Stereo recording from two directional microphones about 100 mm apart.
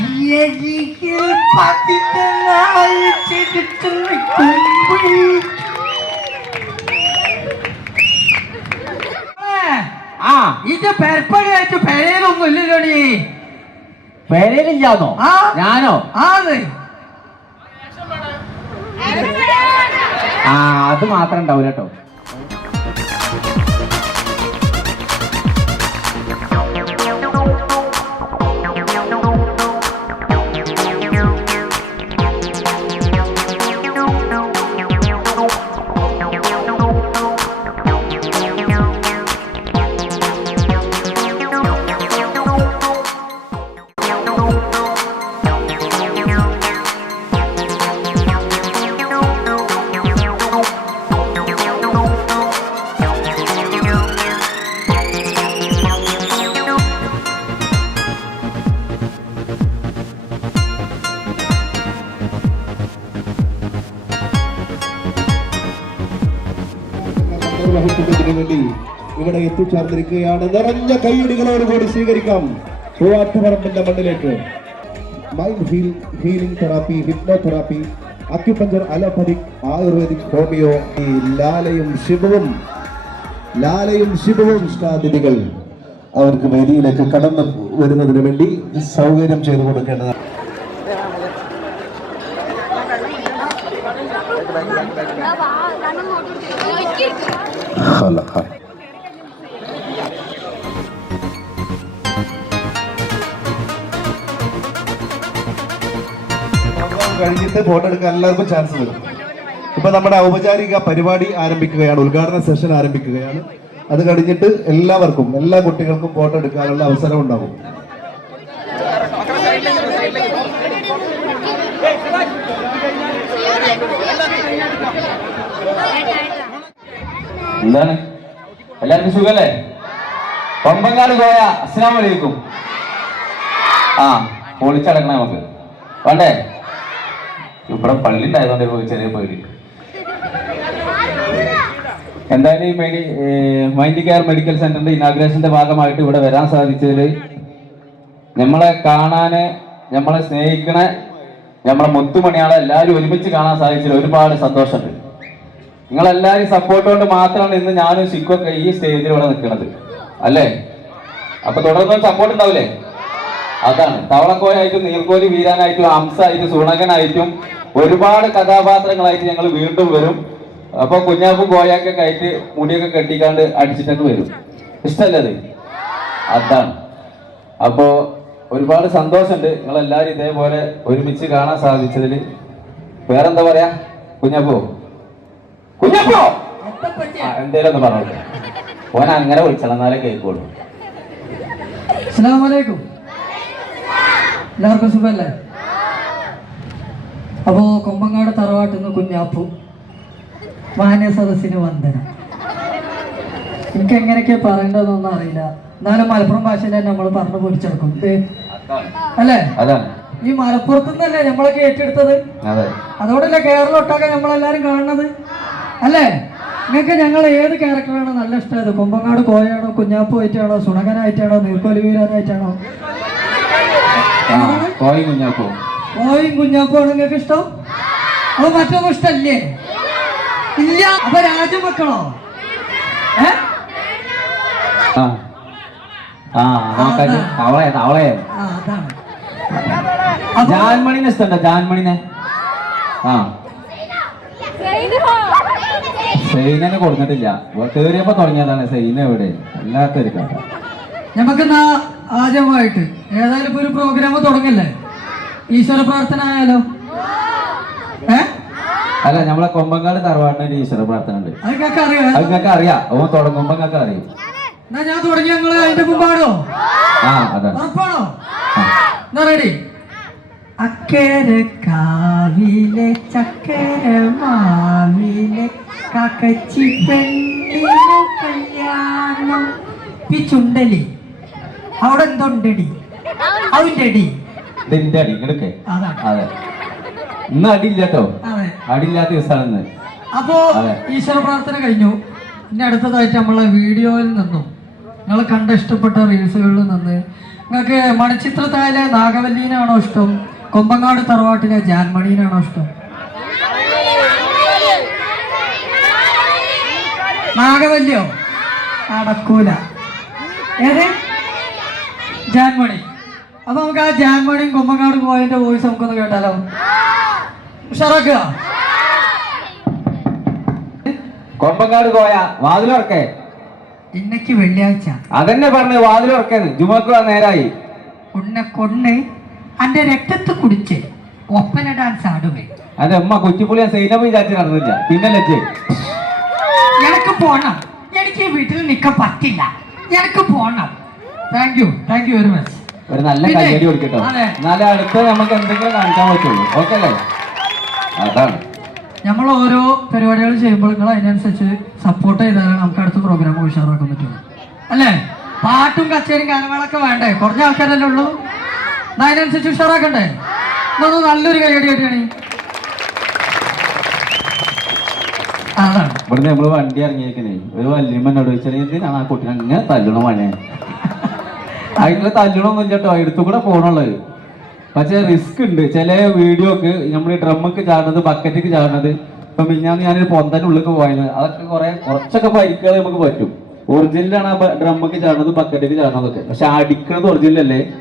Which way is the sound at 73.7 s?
Centre (ahead or behind).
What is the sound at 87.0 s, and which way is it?
A man's voice, 55° right (ahead or behind).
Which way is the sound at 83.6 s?
35° right (ahead or behind).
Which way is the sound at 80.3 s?
15° right (ahead or behind).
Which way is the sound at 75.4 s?
40° right (ahead or behind).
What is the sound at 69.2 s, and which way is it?
Speech, 15° right (ahead or behind).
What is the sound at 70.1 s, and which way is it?
A man's voice, centre (ahead or behind).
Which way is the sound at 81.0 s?
40° right (ahead or behind).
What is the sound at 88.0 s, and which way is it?
A man's voice, 40° right (ahead or behind).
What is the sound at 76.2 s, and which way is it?
A man's voice, 25° right (ahead or behind).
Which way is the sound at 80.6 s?
Centre (ahead or behind).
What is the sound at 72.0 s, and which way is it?
Speech, 15° right (ahead or behind).